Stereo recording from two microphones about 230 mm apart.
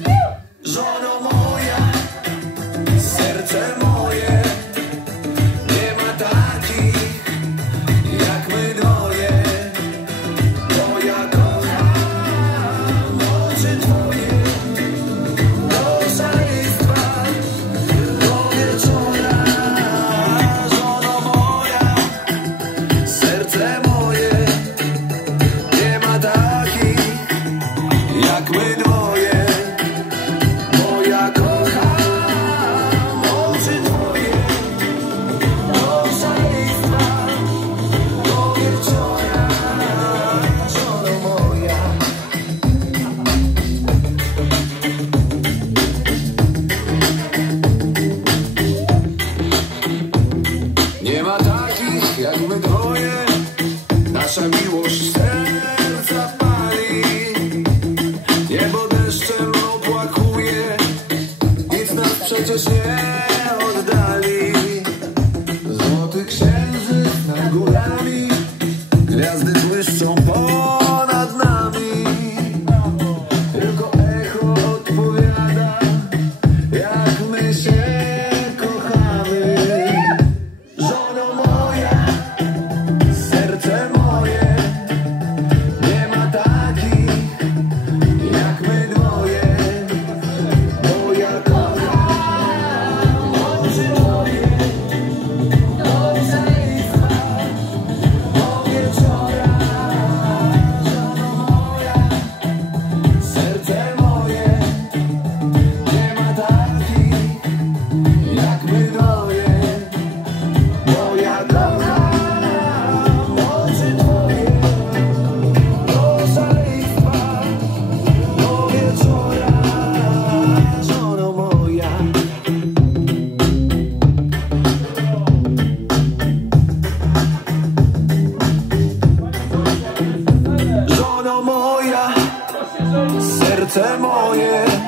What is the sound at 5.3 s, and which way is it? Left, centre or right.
Music, right.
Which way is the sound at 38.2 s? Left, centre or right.
Right.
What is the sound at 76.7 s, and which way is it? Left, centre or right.
Music, left.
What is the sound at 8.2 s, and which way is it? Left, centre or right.
Music, right.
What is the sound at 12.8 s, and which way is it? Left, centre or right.
Music, right.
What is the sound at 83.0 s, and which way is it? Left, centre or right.
Music, left.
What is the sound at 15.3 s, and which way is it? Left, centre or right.
Music, right.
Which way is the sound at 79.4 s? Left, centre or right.
Left.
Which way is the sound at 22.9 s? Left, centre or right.
Right.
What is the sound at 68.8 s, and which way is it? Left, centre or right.
Music, right.